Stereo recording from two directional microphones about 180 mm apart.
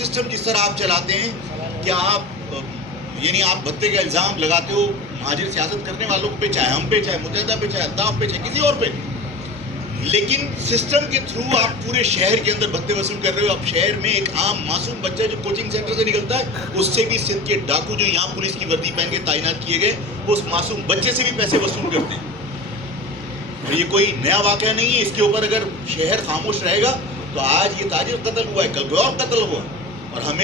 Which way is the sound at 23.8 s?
35° right (ahead or behind).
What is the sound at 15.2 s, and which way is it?
A man's voice, 35° right (ahead or behind).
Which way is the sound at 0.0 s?
35° right (ahead or behind).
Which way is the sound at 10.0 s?
35° right (ahead or behind).